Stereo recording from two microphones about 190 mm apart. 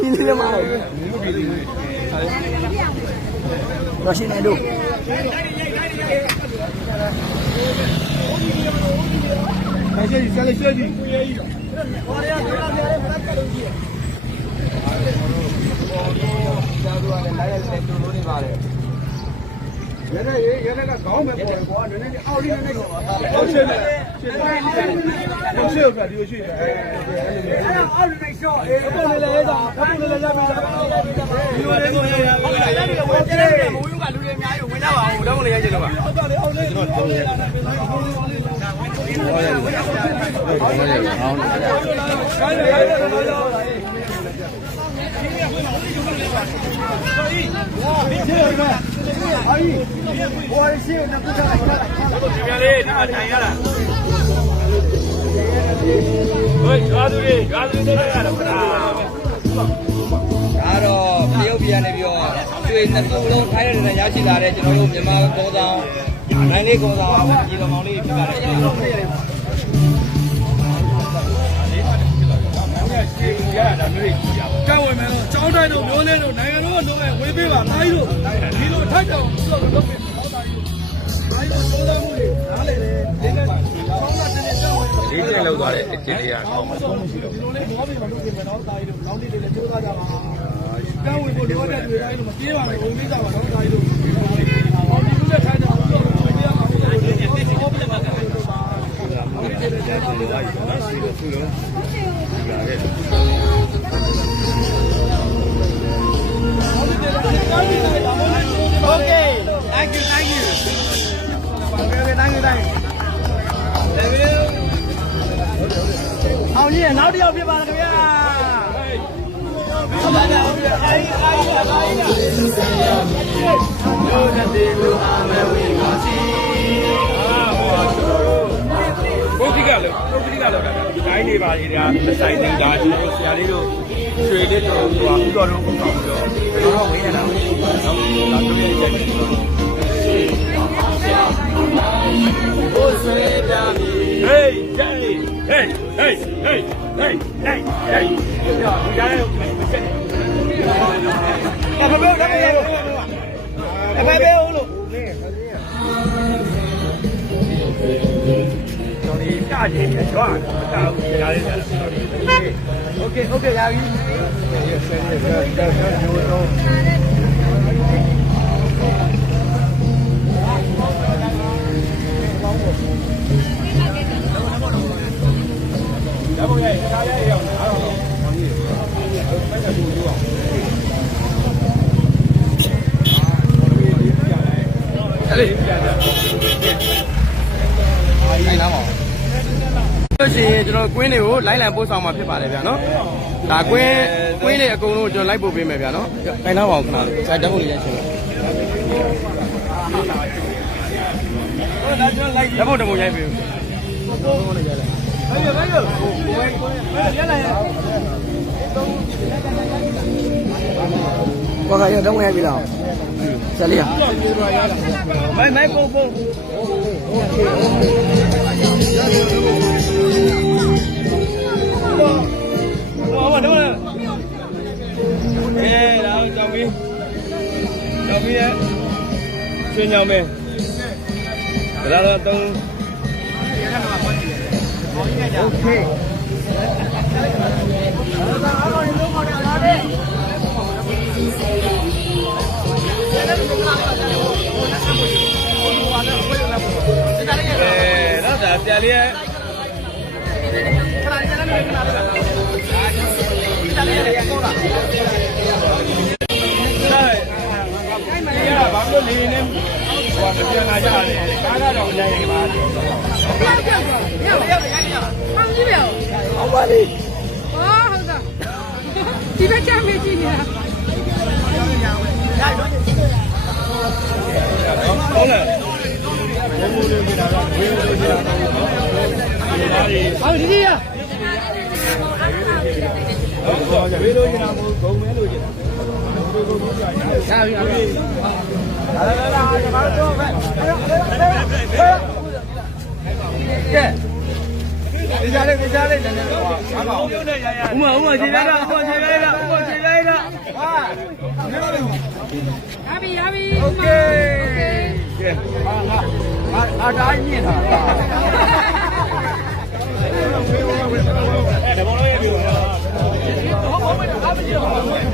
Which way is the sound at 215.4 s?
55° right (ahead or behind).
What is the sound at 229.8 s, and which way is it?
Speech, 40° right (ahead or behind).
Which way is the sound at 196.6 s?
Centre (ahead or behind).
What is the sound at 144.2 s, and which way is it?
Music, 10° right (ahead or behind).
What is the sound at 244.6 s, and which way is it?
Music, 45° right (ahead or behind).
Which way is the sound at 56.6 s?
Centre (ahead or behind).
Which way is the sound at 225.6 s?
40° right (ahead or behind).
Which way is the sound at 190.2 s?
10° left (ahead or behind).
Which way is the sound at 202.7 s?
5° right (ahead or behind).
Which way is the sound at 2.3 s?
50° right (ahead or behind).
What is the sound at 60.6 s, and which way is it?
Speech, 45° left (ahead or behind).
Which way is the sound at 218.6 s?
55° right (ahead or behind).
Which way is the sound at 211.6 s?
15° right (ahead or behind).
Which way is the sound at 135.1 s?
15° left (ahead or behind).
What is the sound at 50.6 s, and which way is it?
Speech, 50° left (ahead or behind).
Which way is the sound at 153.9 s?
45° left (ahead or behind).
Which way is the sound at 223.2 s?
45° right (ahead or behind).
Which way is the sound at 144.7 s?
25° right (ahead or behind).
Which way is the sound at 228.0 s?
55° right (ahead or behind).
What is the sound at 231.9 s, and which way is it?
Music, 50° right (ahead or behind).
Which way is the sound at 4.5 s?
50° right (ahead or behind).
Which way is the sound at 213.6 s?
15° right (ahead or behind).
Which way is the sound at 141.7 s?
25° right (ahead or behind).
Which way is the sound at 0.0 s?
15° right (ahead or behind).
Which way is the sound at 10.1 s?
65° left (ahead or behind).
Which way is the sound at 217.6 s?
55° right (ahead or behind).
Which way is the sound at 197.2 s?
20° right (ahead or behind).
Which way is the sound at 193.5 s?
10° left (ahead or behind).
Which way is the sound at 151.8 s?
35° left (ahead or behind).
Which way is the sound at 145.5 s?
50° right (ahead or behind).